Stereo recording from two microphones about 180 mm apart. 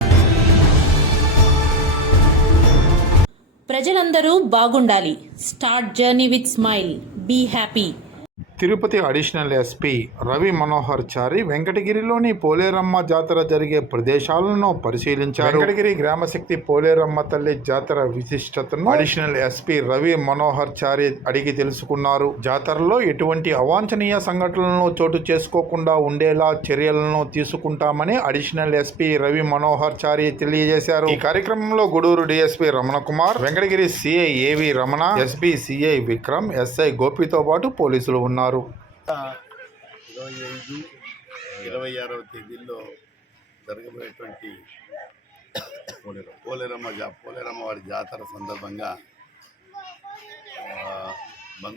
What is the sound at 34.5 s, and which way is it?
Speech, 5° right (ahead or behind).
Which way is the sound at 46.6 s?
Centre (ahead or behind).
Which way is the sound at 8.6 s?
10° right (ahead or behind).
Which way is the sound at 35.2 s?
45° right (ahead or behind).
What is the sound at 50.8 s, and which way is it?
A man's voice, 5° right (ahead or behind).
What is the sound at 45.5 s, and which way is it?
Cough, 5° right (ahead or behind).